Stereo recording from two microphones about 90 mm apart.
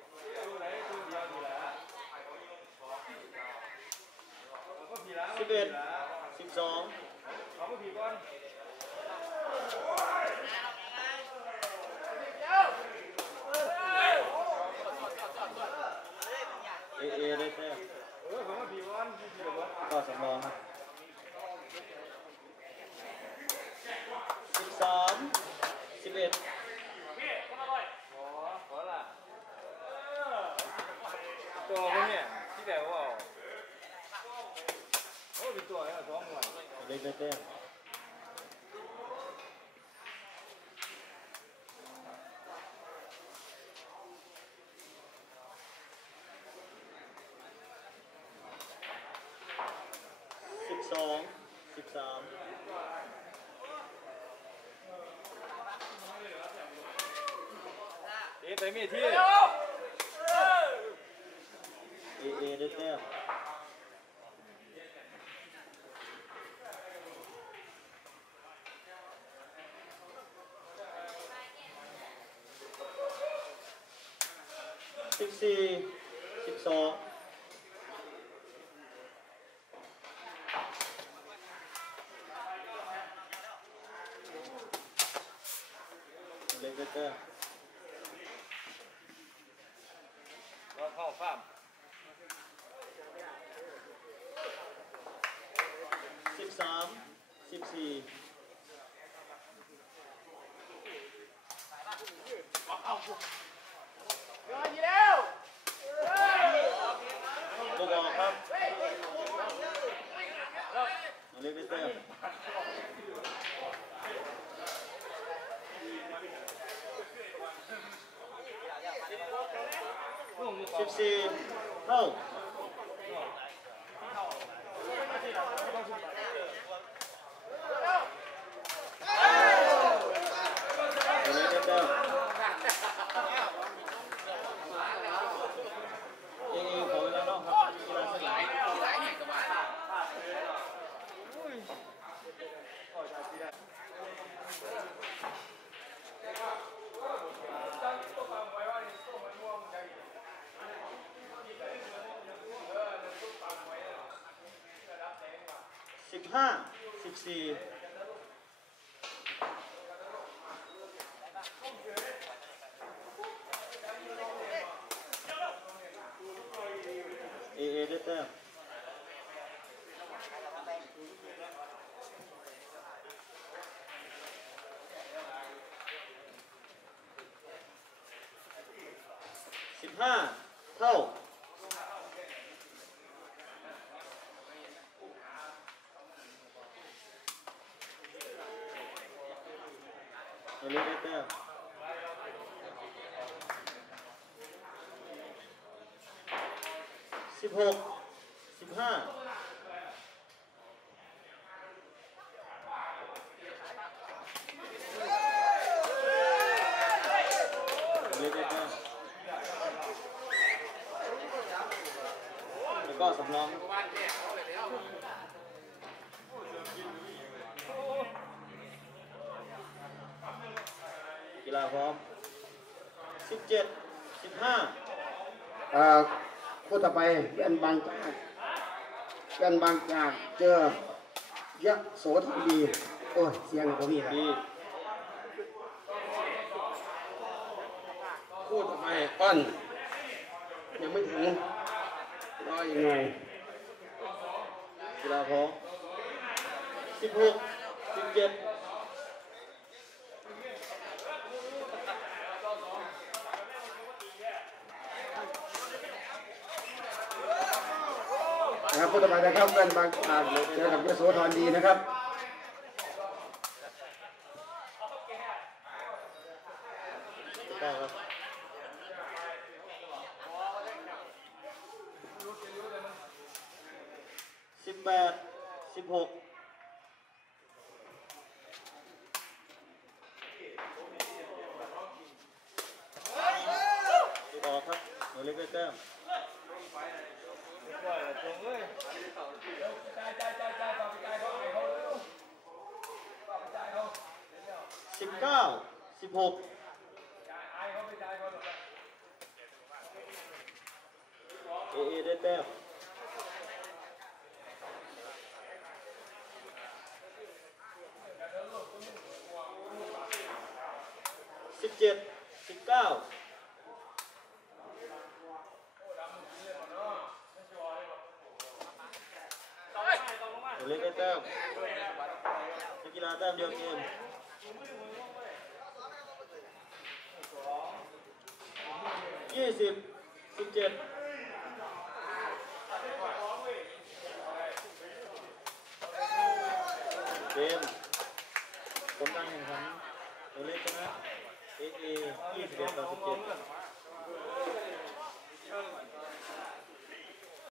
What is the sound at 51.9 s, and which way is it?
A man's voice, 5° right (ahead or behind).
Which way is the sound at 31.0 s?
5° right (ahead or behind).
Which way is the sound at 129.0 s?
5° right (ahead or behind).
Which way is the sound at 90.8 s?
5° right (ahead or behind).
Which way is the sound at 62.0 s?
5° right (ahead or behind).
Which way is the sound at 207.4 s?
5° right (ahead or behind).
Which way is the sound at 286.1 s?
15° right (ahead or behind).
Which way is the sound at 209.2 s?
5° right (ahead or behind).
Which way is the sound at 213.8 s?
10° right (ahead or behind).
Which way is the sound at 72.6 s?
5° right (ahead or behind).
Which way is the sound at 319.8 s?
Centre (ahead or behind).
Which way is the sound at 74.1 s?
5° right (ahead or behind).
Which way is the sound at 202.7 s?
5° right (ahead or behind).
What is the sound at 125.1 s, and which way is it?
Chatter, centre (ahead or behind).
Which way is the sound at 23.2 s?
5° right (ahead or behind).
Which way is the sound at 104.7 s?
Centre (ahead or behind).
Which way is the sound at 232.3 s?
5° right (ahead or behind).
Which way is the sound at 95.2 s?
5° right (ahead or behind).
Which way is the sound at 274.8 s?
10° right (ahead or behind).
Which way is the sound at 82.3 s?
5° right (ahead or behind).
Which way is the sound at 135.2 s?
10° right (ahead or behind).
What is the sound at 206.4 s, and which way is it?
Run, 5° right (ahead or behind).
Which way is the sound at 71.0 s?
5° right (ahead or behind).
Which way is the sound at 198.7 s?
5° right (ahead or behind).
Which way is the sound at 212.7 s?
20° right (ahead or behind).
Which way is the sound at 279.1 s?
Centre (ahead or behind).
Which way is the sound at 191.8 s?
5° right (ahead or behind).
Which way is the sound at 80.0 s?
5° right (ahead or behind).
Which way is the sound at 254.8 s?
5° right (ahead or behind).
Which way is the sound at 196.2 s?
5° right (ahead or behind).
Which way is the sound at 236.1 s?
5° right (ahead or behind).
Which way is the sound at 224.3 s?
10° right (ahead or behind).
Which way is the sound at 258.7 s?
5° right (ahead or behind).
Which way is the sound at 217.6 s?
5° right (ahead or behind).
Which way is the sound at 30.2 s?
5° right (ahead or behind).